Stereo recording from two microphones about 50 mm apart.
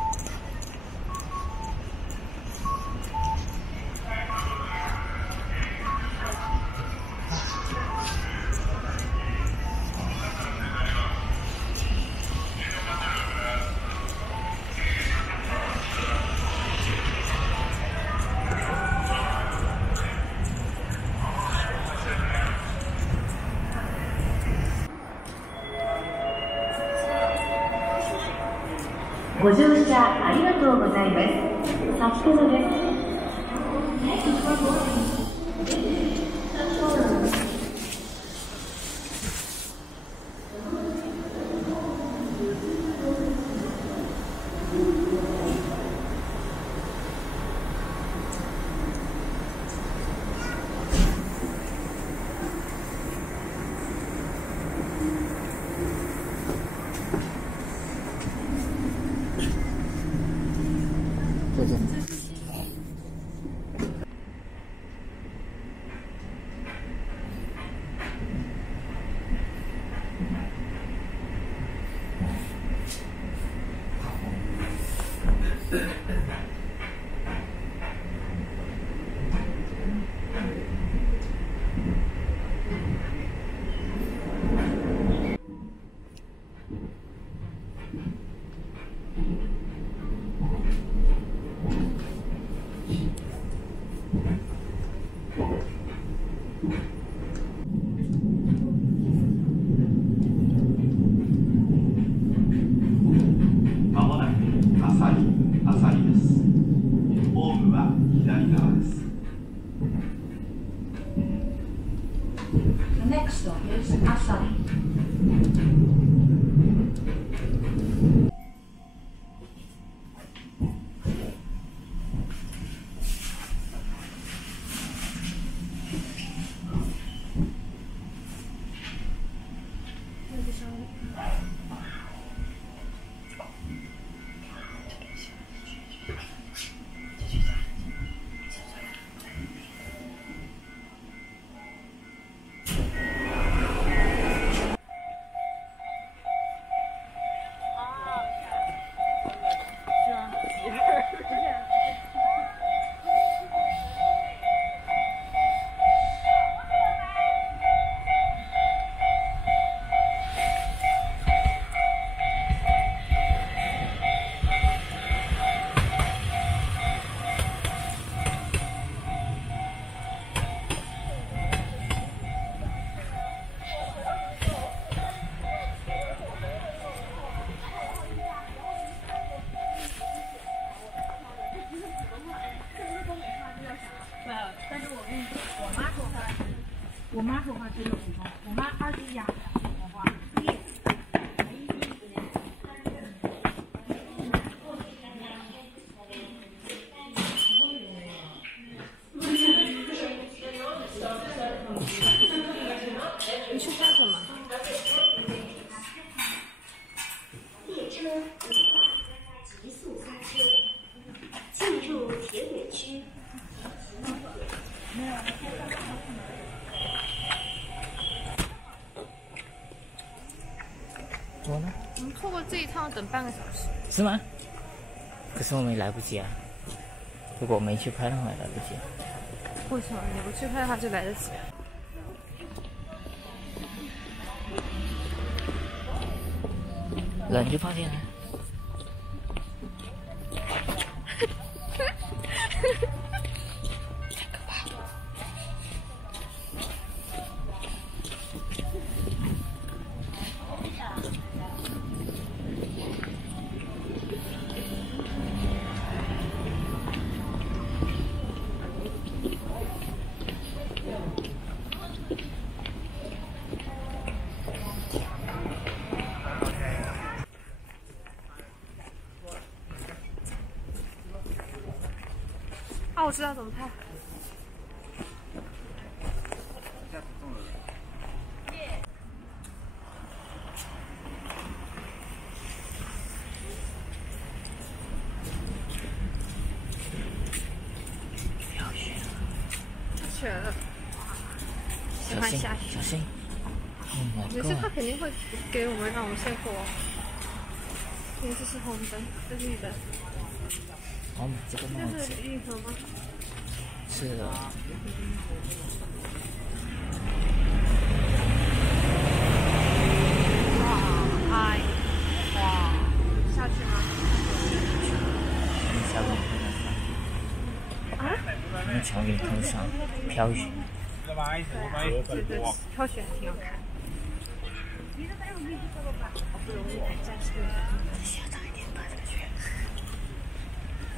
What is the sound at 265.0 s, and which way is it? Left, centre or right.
Music, centre.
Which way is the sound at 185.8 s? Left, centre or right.
Centre.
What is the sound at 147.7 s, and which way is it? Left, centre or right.
Music, left.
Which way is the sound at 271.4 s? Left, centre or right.
Left.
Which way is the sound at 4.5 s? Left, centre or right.
Centre.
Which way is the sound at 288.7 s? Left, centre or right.
Centre.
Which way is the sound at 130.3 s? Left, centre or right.
Centre.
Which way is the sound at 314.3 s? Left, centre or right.
Right.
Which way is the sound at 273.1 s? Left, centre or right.
Centre.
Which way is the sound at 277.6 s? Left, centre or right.
Left.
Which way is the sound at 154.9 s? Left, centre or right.
Centre.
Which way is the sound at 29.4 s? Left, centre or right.
Centre.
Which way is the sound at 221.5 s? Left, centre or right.
Centre.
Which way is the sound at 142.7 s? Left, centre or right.
Centre.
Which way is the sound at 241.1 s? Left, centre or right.
Centre.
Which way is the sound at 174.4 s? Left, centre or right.
Centre.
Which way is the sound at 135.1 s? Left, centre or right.
Centre.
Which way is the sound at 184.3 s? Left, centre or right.
Centre.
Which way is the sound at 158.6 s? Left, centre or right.
Right.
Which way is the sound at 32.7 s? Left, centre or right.
Right.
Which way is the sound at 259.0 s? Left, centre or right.
Centre.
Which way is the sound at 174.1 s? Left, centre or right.
Centre.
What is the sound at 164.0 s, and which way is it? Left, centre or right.
Train, centre.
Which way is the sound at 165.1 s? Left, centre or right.
Centre.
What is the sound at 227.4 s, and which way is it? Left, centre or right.
Speech, right.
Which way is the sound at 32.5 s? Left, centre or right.
Right.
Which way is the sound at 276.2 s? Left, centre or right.
Left.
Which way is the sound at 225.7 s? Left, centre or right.
Right.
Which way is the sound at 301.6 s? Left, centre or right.
Centre.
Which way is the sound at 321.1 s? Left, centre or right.
Left.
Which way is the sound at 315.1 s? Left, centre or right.
Centre.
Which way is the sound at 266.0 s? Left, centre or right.
Centre.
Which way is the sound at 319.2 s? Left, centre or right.
Centre.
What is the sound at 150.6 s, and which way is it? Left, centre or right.
Run, centre.